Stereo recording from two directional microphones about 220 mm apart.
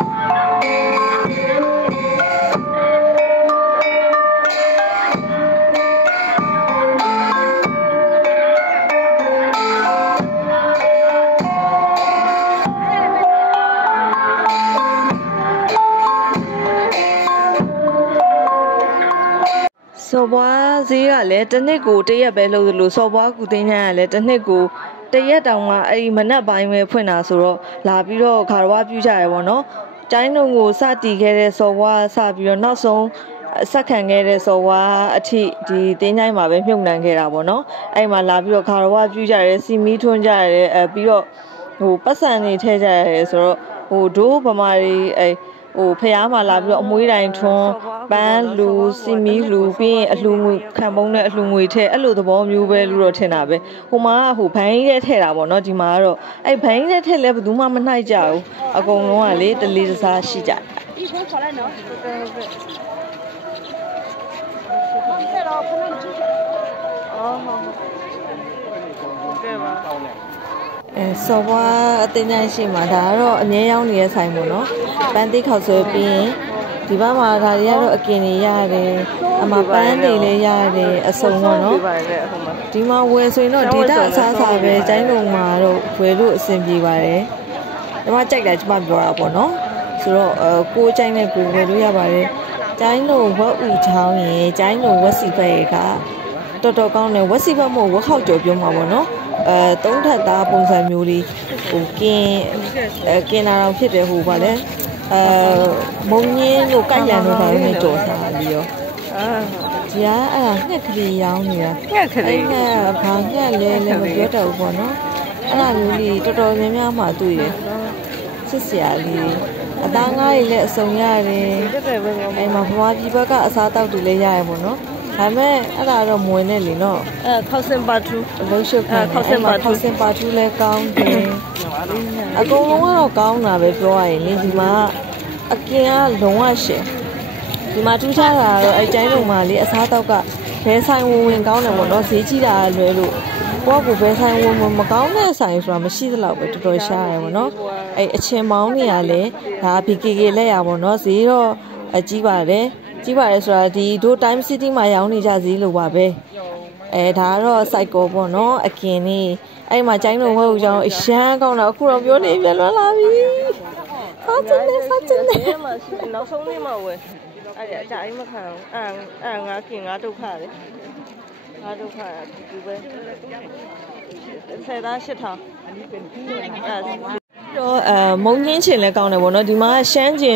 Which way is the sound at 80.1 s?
25° right (ahead or behind).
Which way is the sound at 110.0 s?
25° right (ahead or behind).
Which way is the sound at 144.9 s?
25° right (ahead or behind).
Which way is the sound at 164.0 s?
20° right (ahead or behind).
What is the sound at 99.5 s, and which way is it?
Speech, 30° right (ahead or behind).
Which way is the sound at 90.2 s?
30° right (ahead or behind).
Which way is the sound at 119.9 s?
25° right (ahead or behind).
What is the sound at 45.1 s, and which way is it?
Speech, 30° right (ahead or behind).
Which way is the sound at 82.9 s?
35° right (ahead or behind).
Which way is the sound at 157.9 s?
15° right (ahead or behind).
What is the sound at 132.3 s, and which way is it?
Speech, 25° right (ahead or behind).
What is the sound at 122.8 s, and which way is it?
Speech, 25° right (ahead or behind).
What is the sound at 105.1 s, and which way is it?
Speech, 25° right (ahead or behind).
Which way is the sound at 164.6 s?
20° right (ahead or behind).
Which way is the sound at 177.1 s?
35° right (ahead or behind).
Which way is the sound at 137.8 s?
25° right (ahead or behind).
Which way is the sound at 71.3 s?
30° right (ahead or behind).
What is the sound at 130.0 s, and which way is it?
Speech, 25° right (ahead or behind).